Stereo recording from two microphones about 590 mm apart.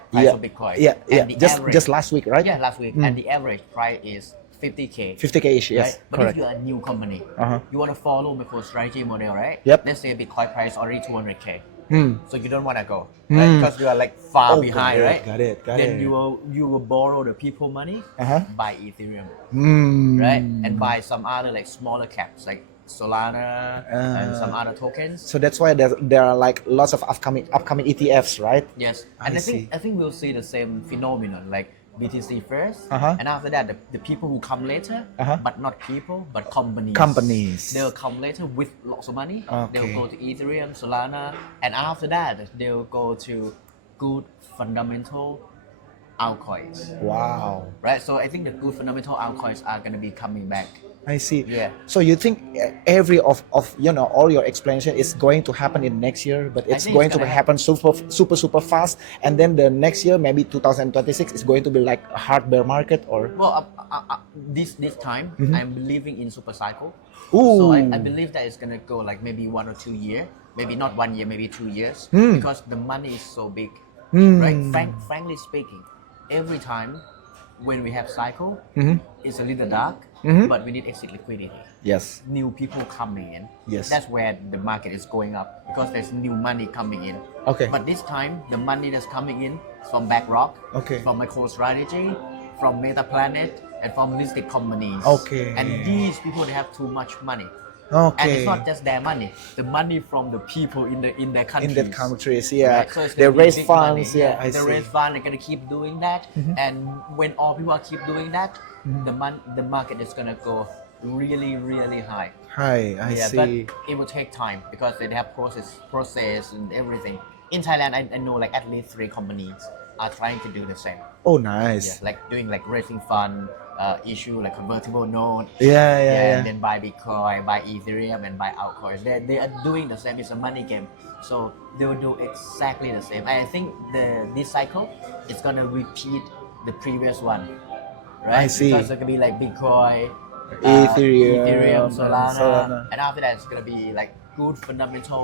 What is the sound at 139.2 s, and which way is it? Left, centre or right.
Speech, left.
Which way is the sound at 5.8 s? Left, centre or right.
Left.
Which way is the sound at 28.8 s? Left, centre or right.
Left.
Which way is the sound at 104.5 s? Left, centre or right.
Left.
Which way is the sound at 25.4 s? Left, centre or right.
Right.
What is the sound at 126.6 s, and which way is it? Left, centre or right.
Speech, left.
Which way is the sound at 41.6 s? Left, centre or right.
Left.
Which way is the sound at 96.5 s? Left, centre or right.
Left.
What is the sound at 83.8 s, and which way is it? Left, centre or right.
Speech, left.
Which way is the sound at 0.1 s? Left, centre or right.
Left.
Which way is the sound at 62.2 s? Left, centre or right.
Right.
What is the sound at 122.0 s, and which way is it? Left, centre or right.
Speech, left.